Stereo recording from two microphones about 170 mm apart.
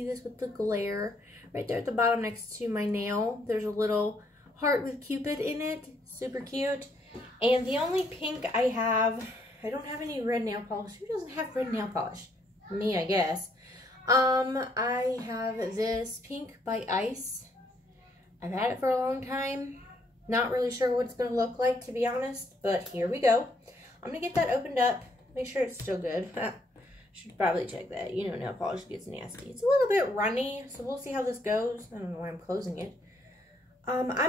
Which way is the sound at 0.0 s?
20° right (ahead or behind).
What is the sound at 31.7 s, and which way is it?
Speech, 15° right (ahead or behind).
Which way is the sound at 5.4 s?
15° right (ahead or behind).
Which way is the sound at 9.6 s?
20° right (ahead or behind).